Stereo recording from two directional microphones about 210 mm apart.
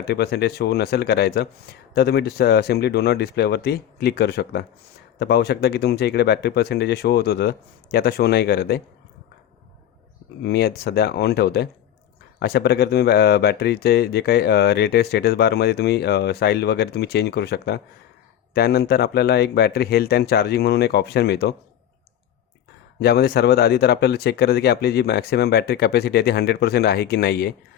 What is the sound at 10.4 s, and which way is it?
Speech, 50° left (ahead or behind).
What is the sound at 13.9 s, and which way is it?
Speech, 50° left (ahead or behind).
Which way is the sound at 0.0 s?
50° left (ahead or behind).